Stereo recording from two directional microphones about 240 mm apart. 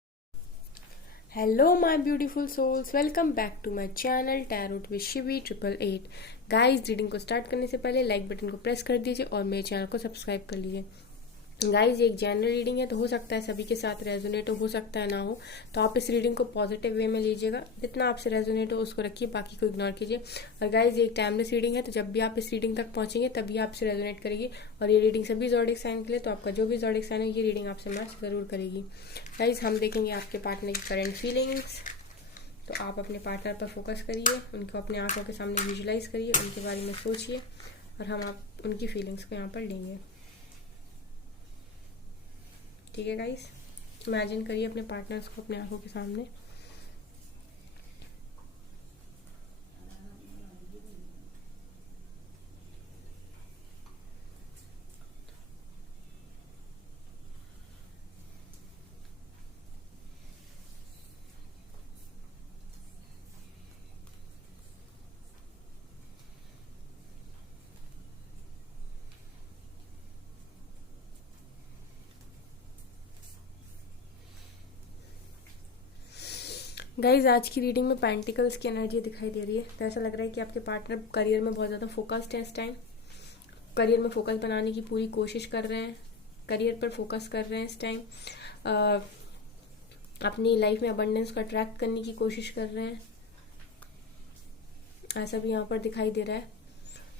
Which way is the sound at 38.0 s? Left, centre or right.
Left.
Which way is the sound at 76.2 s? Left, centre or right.
Left.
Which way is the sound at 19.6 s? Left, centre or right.
Left.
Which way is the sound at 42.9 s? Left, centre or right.
Left.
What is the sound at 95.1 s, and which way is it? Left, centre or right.
A woman's voice, left.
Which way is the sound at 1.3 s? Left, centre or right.
Left.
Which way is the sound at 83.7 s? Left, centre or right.
Left.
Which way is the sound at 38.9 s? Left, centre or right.
Left.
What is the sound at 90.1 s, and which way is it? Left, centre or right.
A woman's voice, left.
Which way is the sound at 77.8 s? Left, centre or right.
Left.